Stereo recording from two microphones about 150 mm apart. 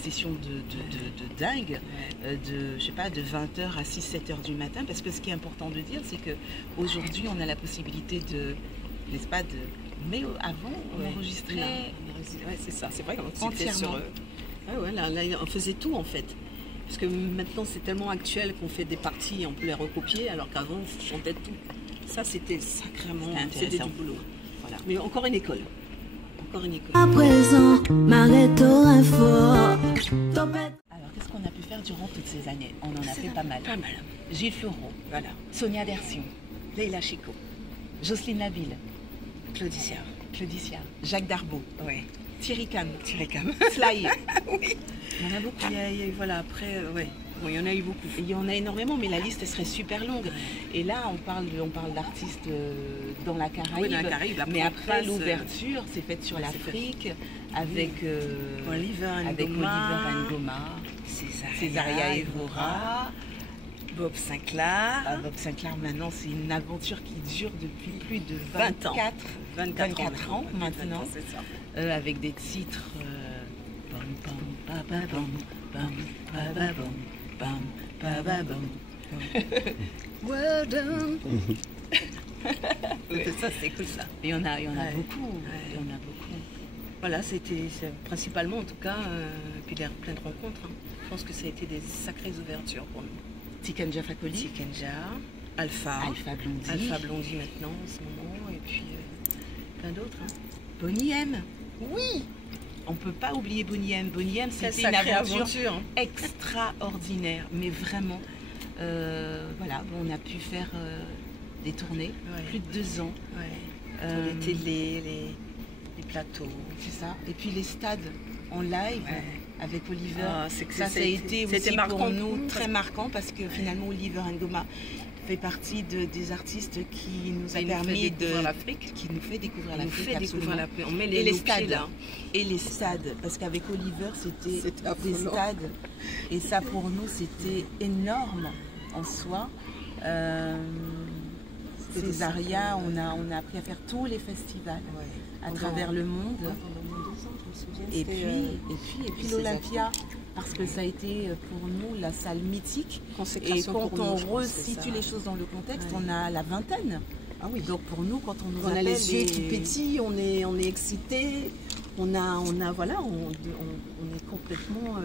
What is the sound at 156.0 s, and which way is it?
Speech, 15° left (ahead or behind).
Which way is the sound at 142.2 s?
10° left (ahead or behind).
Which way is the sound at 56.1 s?
5° right (ahead or behind).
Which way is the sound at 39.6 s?
30° right (ahead or behind).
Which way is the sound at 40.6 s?
Centre (ahead or behind).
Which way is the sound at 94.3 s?
30° right (ahead or behind).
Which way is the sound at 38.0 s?
Centre (ahead or behind).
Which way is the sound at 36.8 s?
30° right (ahead or behind).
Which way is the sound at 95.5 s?
30° right (ahead or behind).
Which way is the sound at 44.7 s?
30° right (ahead or behind).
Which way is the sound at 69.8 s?
5° left (ahead or behind).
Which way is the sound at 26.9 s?
Centre (ahead or behind).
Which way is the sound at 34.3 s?
Centre (ahead or behind).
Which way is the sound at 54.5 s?
Centre (ahead or behind).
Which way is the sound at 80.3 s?
30° right (ahead or behind).